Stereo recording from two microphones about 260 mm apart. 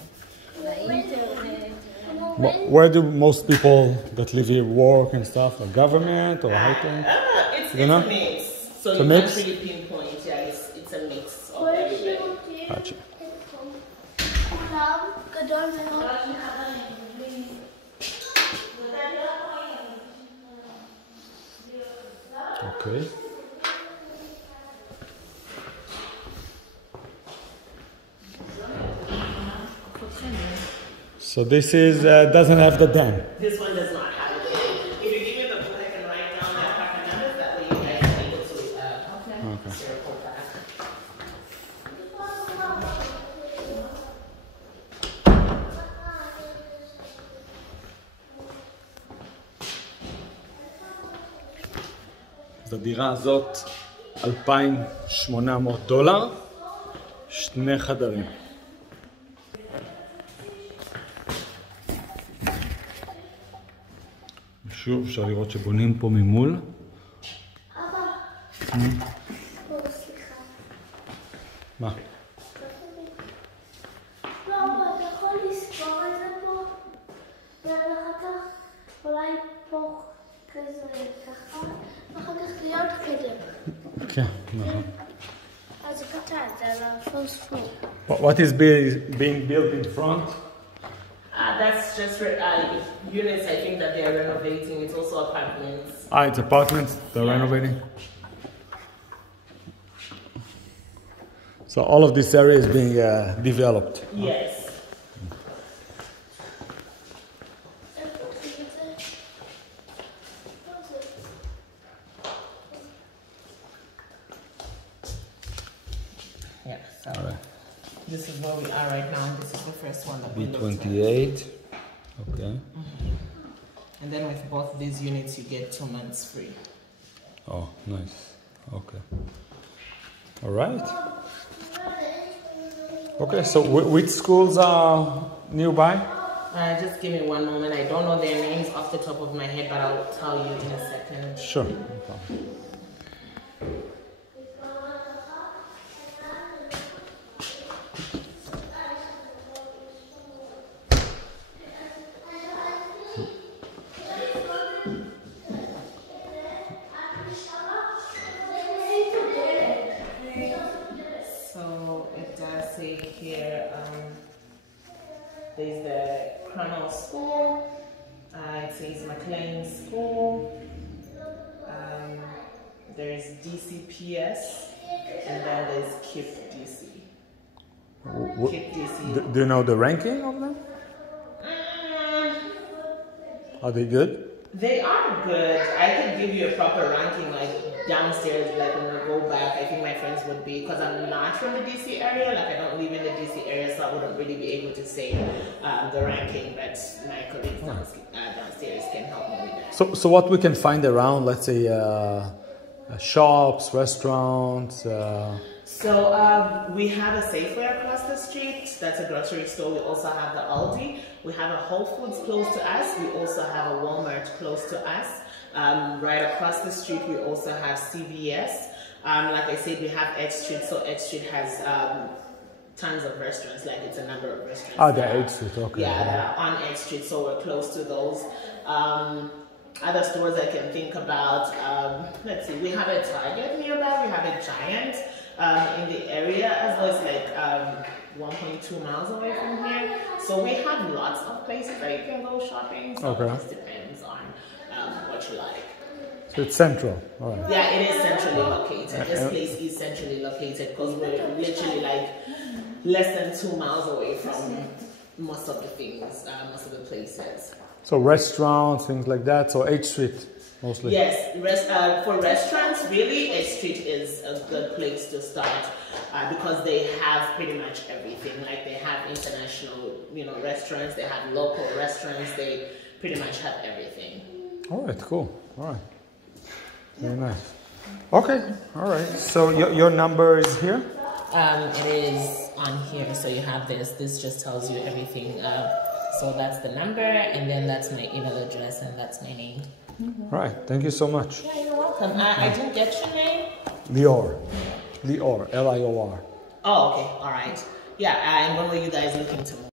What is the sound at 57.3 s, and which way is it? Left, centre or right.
A man's voice, centre.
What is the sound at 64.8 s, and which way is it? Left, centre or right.
Speech, centre.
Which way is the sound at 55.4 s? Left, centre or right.
Centre.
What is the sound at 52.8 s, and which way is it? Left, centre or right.
Speech, centre.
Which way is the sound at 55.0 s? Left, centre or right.
Centre.